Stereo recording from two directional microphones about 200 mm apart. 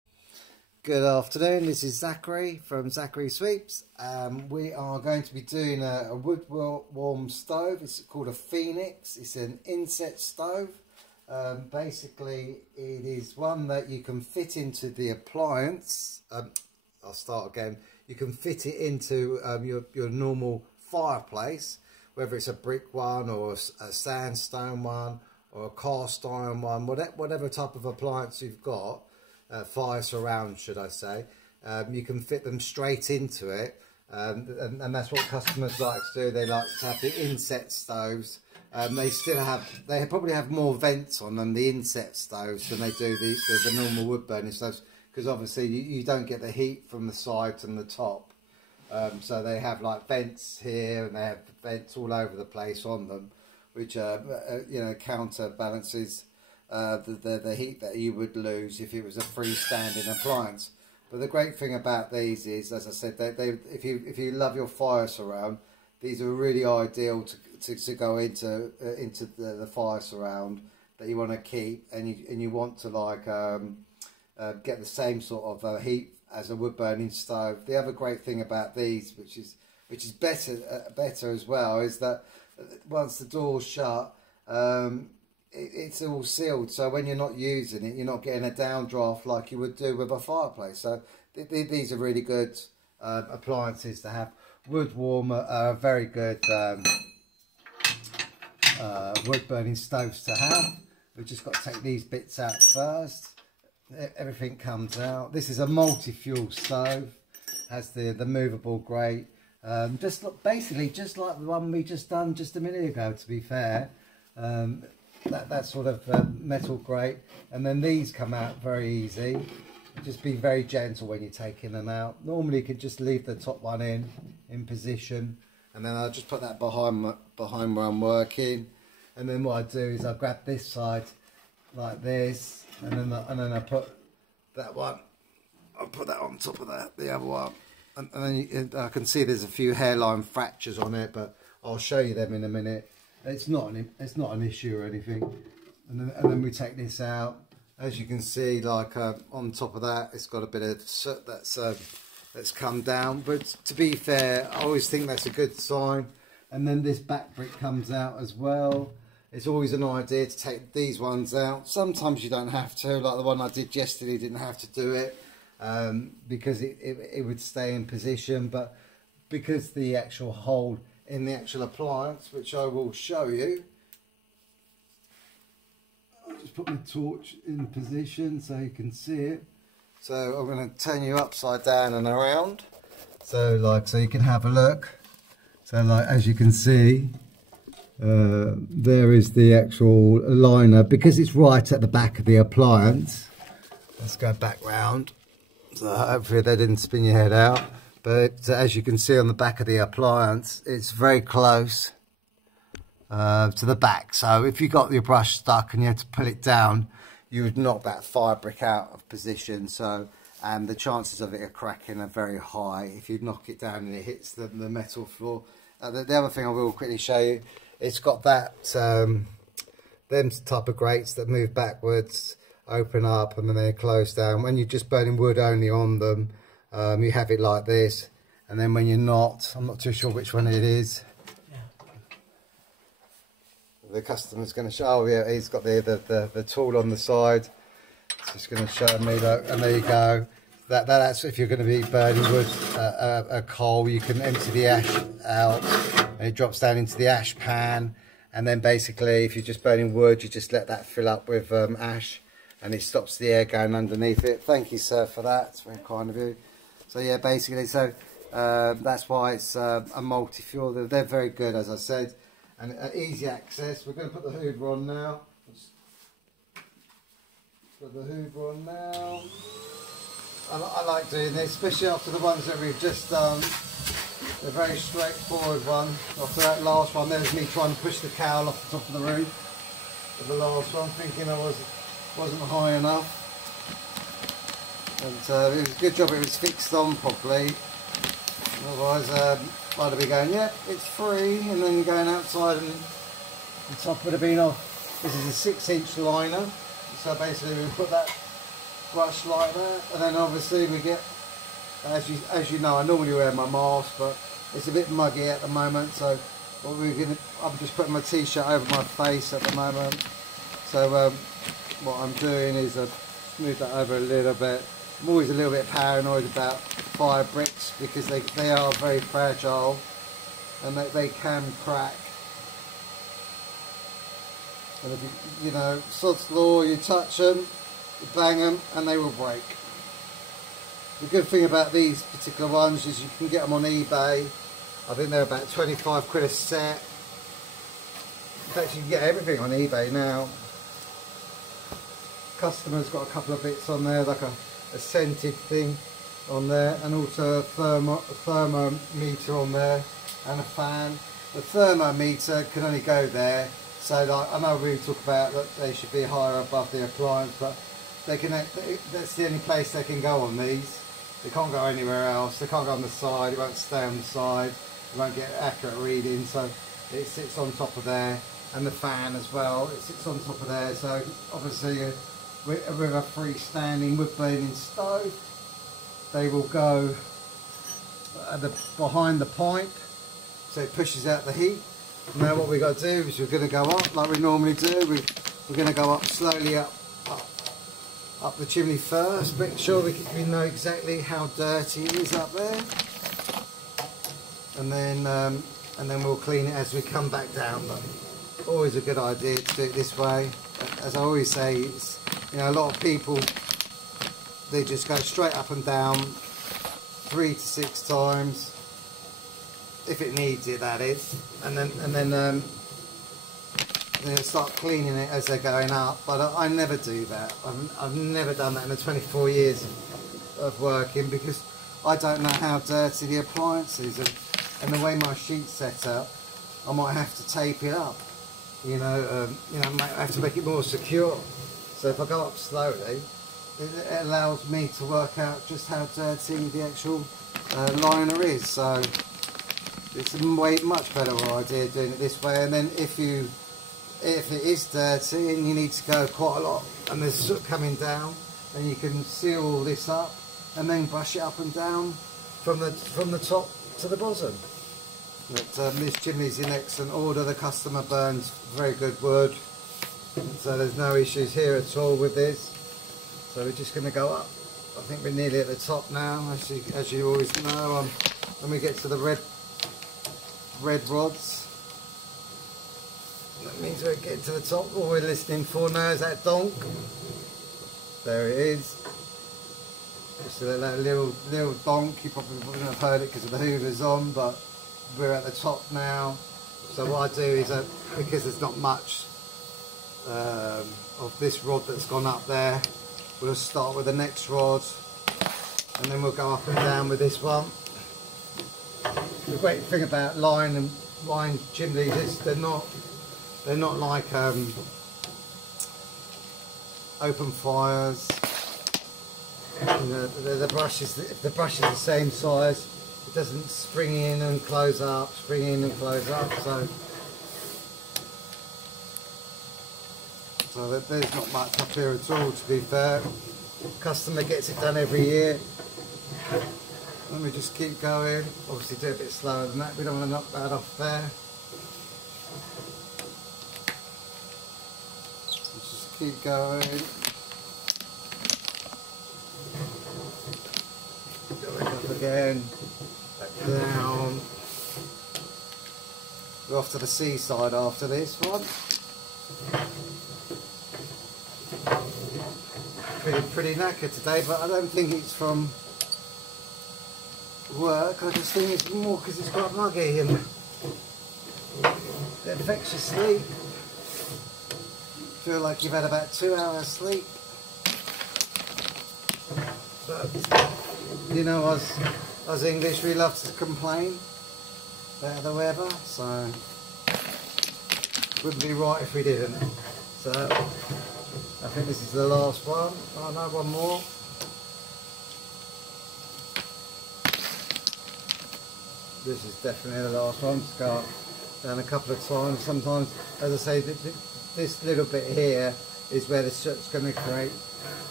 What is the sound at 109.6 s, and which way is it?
Speech, 5° left (ahead or behind).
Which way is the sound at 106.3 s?
Centre (ahead or behind).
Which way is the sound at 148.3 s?
15° right (ahead or behind).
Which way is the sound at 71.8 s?
30° right (ahead or behind).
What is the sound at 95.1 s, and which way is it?
Speech, 10° right (ahead or behind).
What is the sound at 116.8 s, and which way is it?
Speech, 10° right (ahead or behind).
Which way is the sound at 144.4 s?
5° right (ahead or behind).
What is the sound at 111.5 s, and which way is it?
Speech, 10° right (ahead or behind).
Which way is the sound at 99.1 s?
5° right (ahead or behind).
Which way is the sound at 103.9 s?
10° right (ahead or behind).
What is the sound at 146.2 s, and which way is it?
Speech, centre (ahead or behind).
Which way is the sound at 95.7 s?
5° right (ahead or behind).